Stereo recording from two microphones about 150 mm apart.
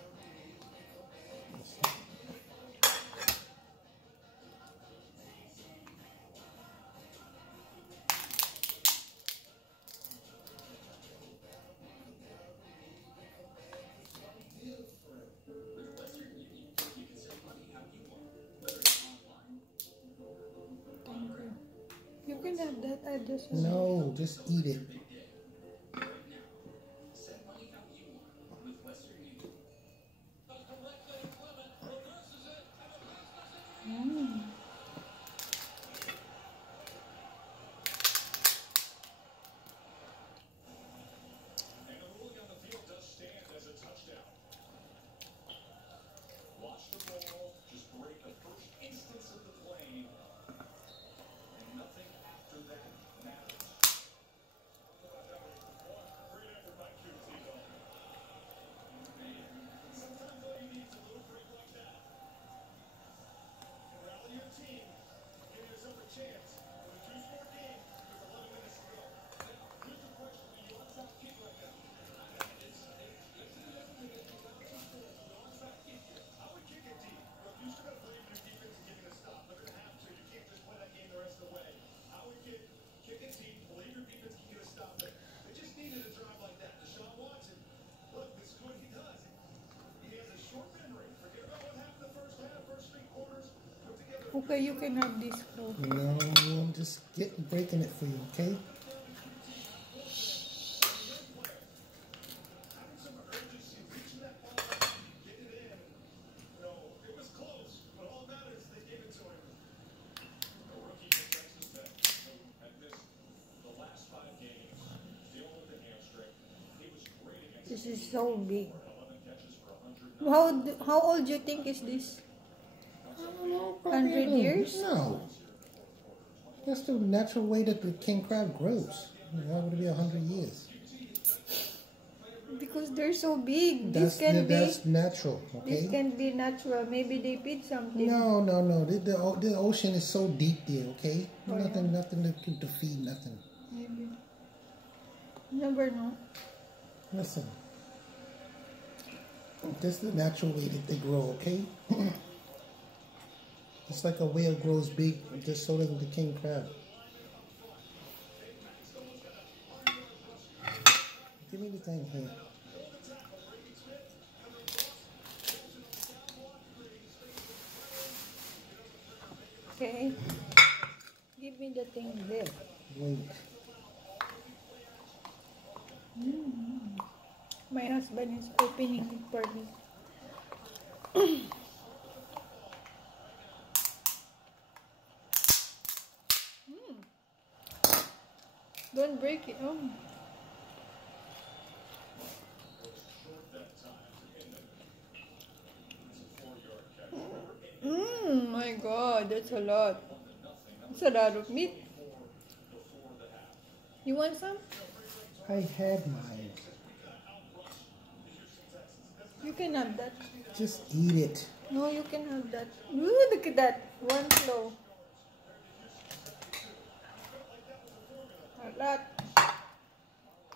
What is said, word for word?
You can have that. I just no, just eat it. Mm. Watch the ball just break the first instance of the plane. Nothing after that matters. Great effort by Q T. Sometimes all you need is a little break like that. And rally your team. Give yourself a chance. With a two-score game, there's eleven minutes to go. Now, here's the question. Do you want that kick right now? It's non-stop kick here. I would kick it deep. Look, you still got to believe in your defense and giving a stop. They're going to have to. You can't just play that game the rest of the way. I would kick, kick it deep, believe your defense can get a stop there. They just needed a drive like that. Deshaun Watson, look, this is what he does. He has a short memory. Forget about what happened the first half, first three quarters. Put together. Okay, you can have this. No, I'm just getting breaking it for you, okay? This is so big. How how old do you think is this? I don't know. Hundred years? No. That's the natural way that the king crab grows. Why would it be a hundred years? Because they're so big. That's, this can yeah, that's be natural. Okay. This can be natural. Maybe they feed something. No, no, no. The the, the ocean is so deep there. Okay. Oh, nothing, yeah. nothing to, to feed. Nothing. Maybe. Never know. Listen. That's the natural way that they grow, okay? It's like a whale grows big, just so does the king crab. Give me the thing here. Okay. Give me the thing there. Wait. Mm. My husband is opening it for me. mm. Don't break it. Oh. Mm, my God, that's a lot. It's a lot of meat. You want some? I had mine. You can have that. Just eat it. No, you can have that. Ooh, look at that. One flow. A lot.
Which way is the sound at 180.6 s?
10° left (ahead or behind).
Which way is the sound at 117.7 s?
35° right (ahead or behind).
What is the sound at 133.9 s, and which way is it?
Speech, 20° left (ahead or behind).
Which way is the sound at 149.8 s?
25° left (ahead or behind).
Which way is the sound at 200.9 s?
5° left (ahead or behind).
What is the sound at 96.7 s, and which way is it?
Speech, 25° left (ahead or behind).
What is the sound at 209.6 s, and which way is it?
Speech, 10° left (ahead or behind).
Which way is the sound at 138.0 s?
25° left (ahead or behind).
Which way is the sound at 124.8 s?
25° left (ahead or behind).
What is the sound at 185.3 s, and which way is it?
Cap gun, centre (ahead or behind).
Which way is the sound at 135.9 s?
10° left (ahead or behind).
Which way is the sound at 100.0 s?
35° right (ahead or behind).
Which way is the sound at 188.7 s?
5° left (ahead or behind).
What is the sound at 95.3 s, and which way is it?
Dishes, 30° right (ahead or behind).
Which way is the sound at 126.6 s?
25° left (ahead or behind).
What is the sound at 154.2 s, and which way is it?
Speech, 20° left (ahead or behind).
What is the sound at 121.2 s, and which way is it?
Speech, 40° right (ahead or behind).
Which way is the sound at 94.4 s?
5° left (ahead or behind).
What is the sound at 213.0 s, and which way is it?
Speech, 15° left (ahead or behind).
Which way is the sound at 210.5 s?
25° left (ahead or behind).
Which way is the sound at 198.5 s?
10° left (ahead or behind).